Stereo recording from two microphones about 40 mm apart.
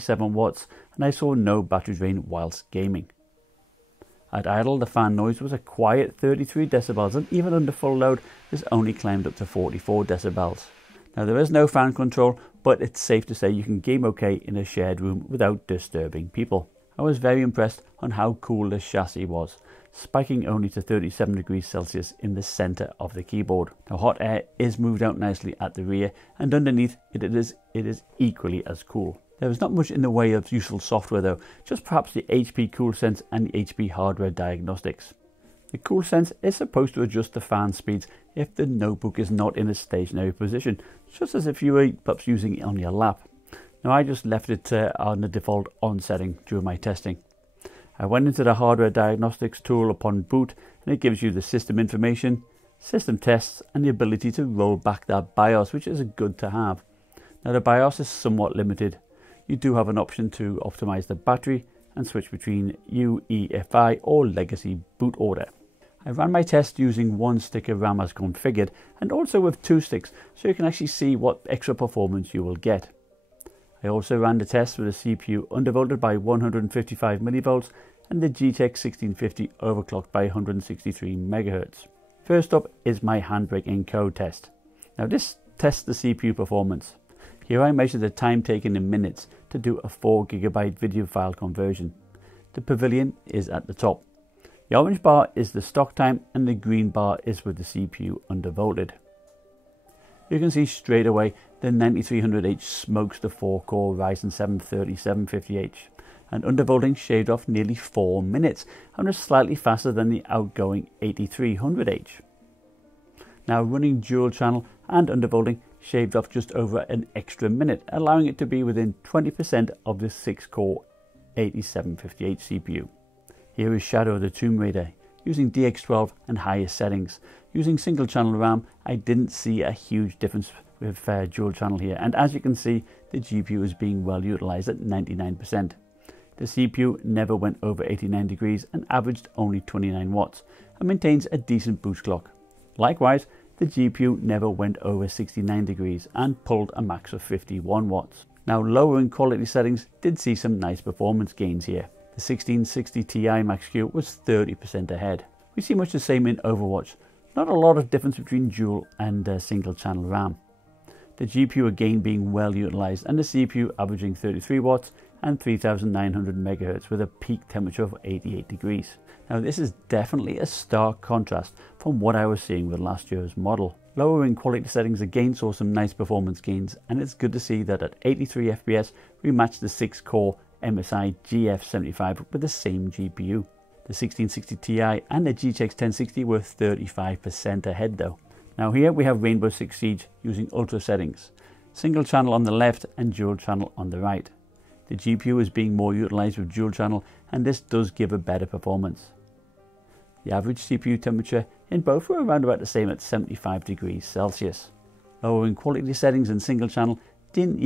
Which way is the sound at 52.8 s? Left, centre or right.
Right.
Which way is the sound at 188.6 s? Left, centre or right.
Right.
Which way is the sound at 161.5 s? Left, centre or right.
Right.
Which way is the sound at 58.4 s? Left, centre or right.
Right.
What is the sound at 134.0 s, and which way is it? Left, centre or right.
Speech, right.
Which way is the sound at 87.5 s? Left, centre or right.
Right.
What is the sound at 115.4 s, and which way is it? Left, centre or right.
Speech, right.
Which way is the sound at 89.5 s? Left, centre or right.
Right.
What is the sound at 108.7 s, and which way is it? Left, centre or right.
Speech, right.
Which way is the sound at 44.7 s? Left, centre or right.
Centre.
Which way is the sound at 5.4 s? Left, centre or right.
Right.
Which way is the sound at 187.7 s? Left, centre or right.
Right.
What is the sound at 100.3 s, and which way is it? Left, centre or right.
Speech, right.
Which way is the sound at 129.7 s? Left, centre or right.
Right.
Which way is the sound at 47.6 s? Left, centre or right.
Right.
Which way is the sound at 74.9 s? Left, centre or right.
Right.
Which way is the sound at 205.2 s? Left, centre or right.
Centre.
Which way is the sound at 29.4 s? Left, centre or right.
Centre.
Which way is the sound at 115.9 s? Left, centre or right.
Right.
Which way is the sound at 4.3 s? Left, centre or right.
Centre.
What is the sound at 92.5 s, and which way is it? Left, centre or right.
Speech, right.